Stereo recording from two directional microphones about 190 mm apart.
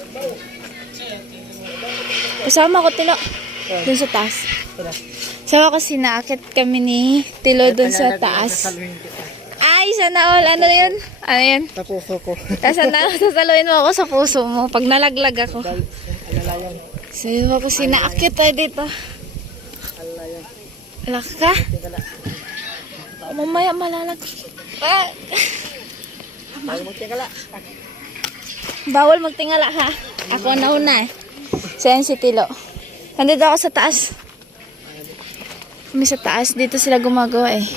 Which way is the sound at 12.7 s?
50° left (ahead or behind).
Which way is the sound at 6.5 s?
30° right (ahead or behind).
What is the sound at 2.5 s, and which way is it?
A woman's voice, 30° right (ahead or behind).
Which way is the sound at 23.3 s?
25° right (ahead or behind).